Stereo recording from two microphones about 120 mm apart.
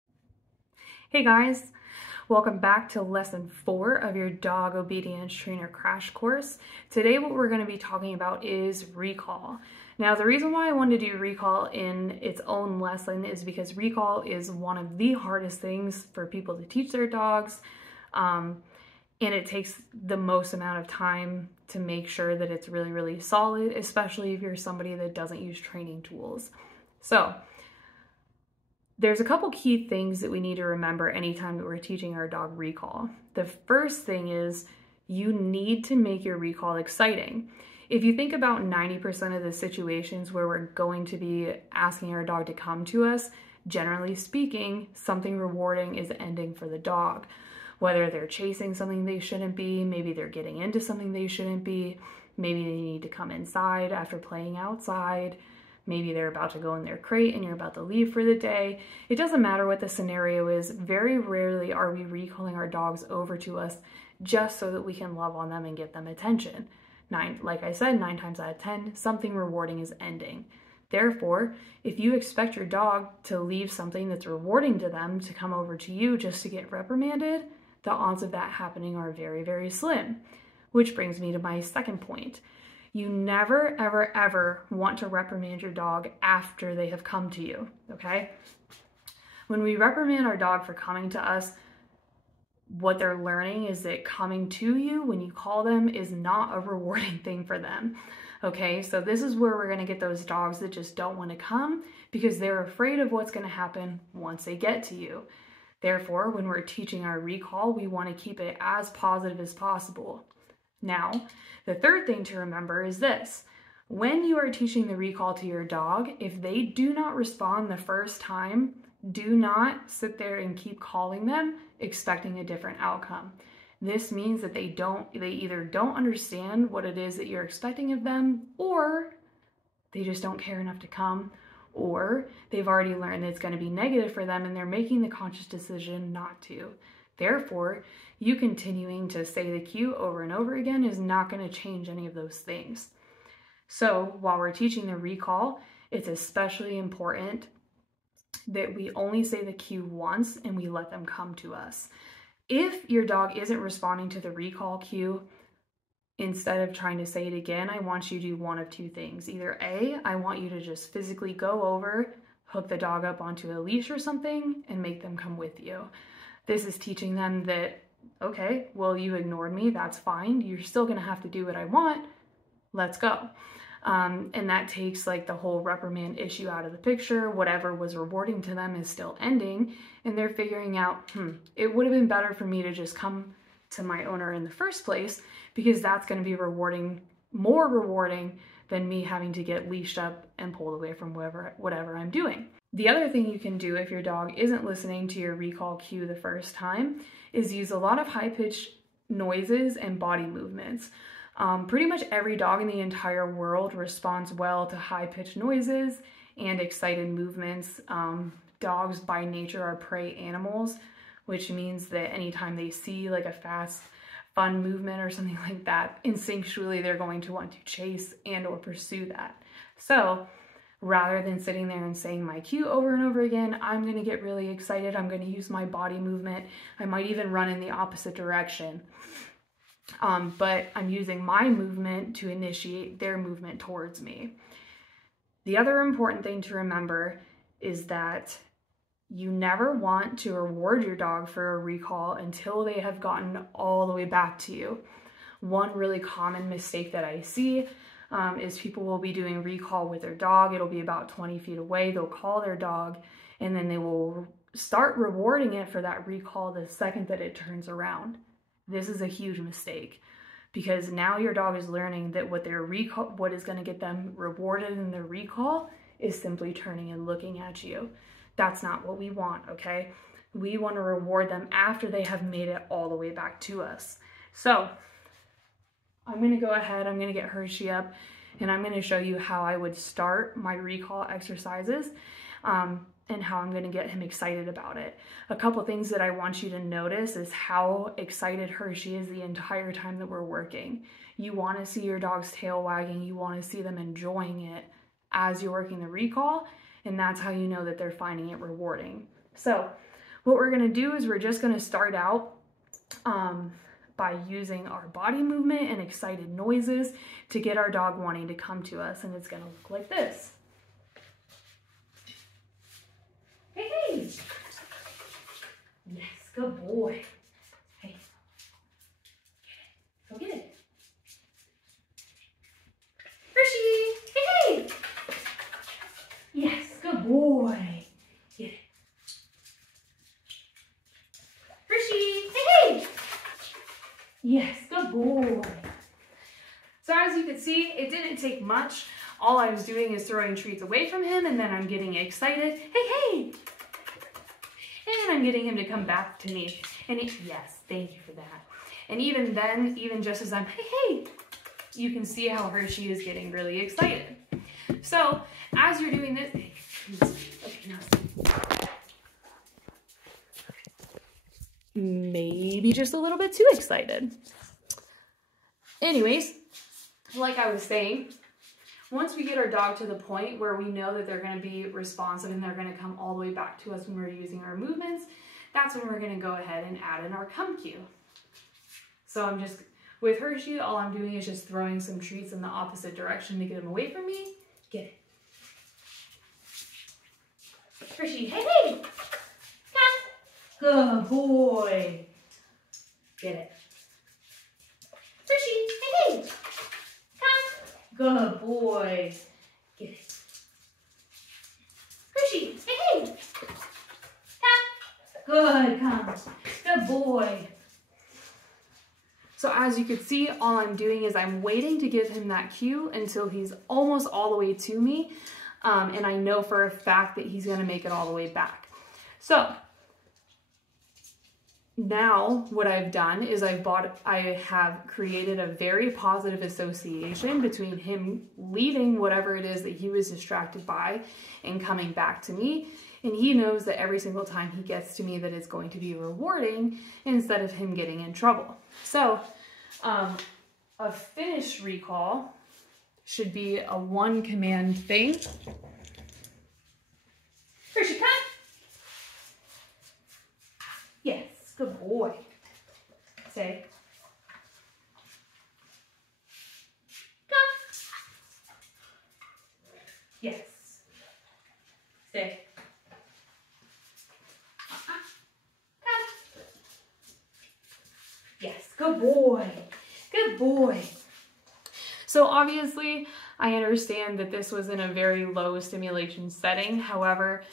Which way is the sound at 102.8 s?
10° right (ahead or behind).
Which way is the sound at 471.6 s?
40° right (ahead or behind).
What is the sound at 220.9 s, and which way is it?
Speech, 15° right (ahead or behind).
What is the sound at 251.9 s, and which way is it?
Speech, 15° right (ahead or behind).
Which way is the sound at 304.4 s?
15° right (ahead or behind).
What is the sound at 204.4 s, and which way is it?
Speech, 10° right (ahead or behind).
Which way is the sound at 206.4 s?
15° right (ahead or behind).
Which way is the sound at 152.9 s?
15° right (ahead or behind).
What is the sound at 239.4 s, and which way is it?
Speech, 10° right (ahead or behind).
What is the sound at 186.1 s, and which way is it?
Speech, 10° right (ahead or behind).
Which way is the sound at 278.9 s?
15° right (ahead or behind).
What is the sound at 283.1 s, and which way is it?
Speech, 10° right (ahead or behind).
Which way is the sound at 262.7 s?
15° right (ahead or behind).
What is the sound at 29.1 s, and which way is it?
Speech, 15° right (ahead or behind).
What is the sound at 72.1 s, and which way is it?
Speech, 15° right (ahead or behind).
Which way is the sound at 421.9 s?
25° right (ahead or behind).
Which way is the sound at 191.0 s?
10° right (ahead or behind).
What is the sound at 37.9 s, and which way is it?
Speech, 15° right (ahead or behind).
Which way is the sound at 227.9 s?
40° right (ahead or behind).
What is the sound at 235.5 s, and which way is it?
Speech, 10° right (ahead or behind).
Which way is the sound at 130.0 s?
10° right (ahead or behind).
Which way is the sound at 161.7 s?
20° right (ahead or behind).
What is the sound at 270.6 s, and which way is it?
Speech, 25° right (ahead or behind).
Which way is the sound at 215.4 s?
15° right (ahead or behind).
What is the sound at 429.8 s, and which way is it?
A woman's voice, 25° right (ahead or behind).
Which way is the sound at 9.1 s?
10° right (ahead or behind).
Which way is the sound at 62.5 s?
30° right (ahead or behind).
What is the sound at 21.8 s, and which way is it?
Speech, 60° right (ahead or behind).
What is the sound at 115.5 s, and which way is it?
Speech, 20° right (ahead or behind).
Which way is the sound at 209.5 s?
15° right (ahead or behind).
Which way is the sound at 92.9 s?
10° right (ahead or behind).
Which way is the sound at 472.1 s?
10° right (ahead or behind).